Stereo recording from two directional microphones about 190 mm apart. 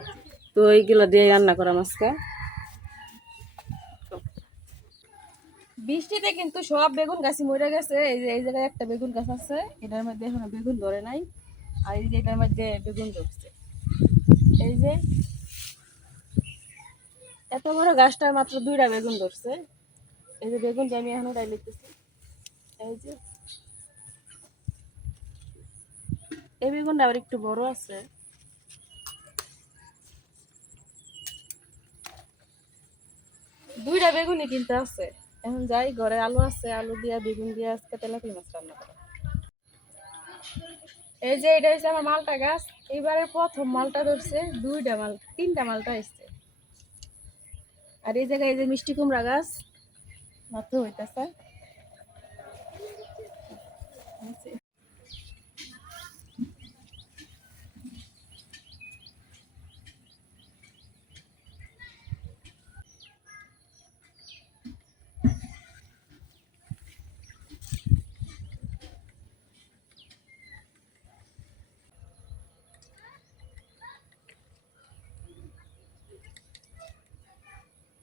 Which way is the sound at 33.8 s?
5° right (ahead or behind).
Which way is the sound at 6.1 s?
15° right (ahead or behind).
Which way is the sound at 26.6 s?
35° right (ahead or behind).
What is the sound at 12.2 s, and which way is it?
Speech, 15° right (ahead or behind).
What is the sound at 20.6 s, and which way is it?
Speech, 25° right (ahead or behind).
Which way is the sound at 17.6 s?
40° right (ahead or behind).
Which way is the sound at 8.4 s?
15° right (ahead or behind).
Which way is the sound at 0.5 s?
10° right (ahead or behind).